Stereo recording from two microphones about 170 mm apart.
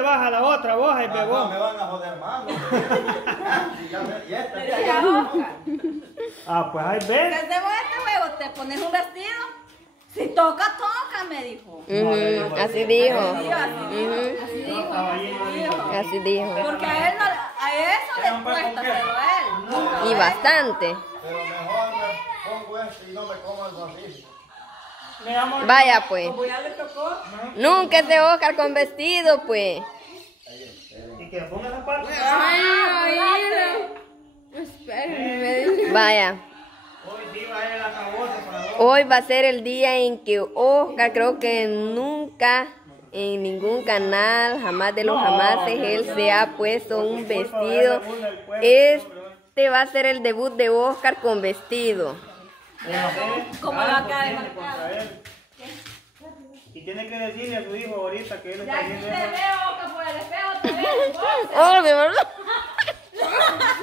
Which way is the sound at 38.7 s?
5° left (ahead or behind).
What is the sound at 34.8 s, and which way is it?
Carnatic music, 60° left (ahead or behind).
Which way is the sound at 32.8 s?
65° left (ahead or behind).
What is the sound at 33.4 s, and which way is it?
Music, 65° left (ahead or behind).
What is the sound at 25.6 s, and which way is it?
Speech, centre (ahead or behind).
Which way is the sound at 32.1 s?
70° left (ahead or behind).